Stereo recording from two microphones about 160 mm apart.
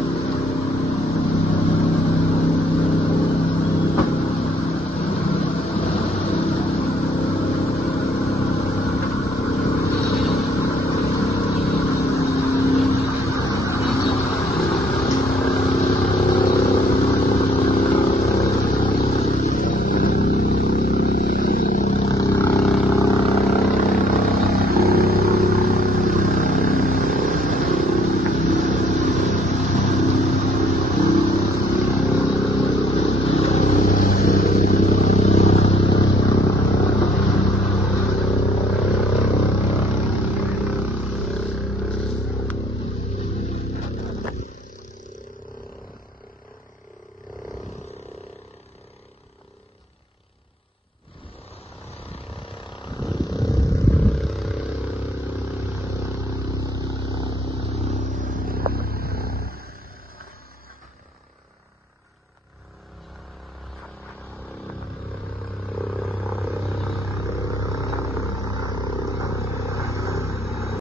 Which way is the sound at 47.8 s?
40° left (ahead or behind).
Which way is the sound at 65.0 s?
10° left (ahead or behind).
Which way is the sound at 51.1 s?
35° left (ahead or behind).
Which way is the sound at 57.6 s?
40° right (ahead or behind).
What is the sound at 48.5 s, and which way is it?
Vehicle, 40° left (ahead or behind).